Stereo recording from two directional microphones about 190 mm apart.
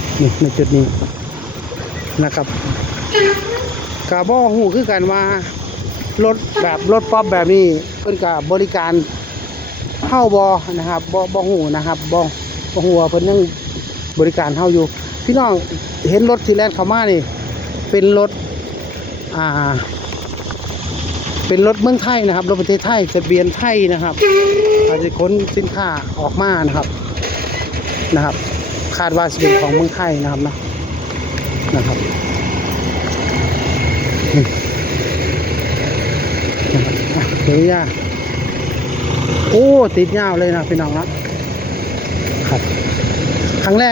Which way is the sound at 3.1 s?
50° right (ahead or behind).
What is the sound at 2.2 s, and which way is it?
Speech, 50° left (ahead or behind).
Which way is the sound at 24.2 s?
50° right (ahead or behind).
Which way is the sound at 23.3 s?
40° left (ahead or behind).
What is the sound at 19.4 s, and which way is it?
Speech, 25° left (ahead or behind).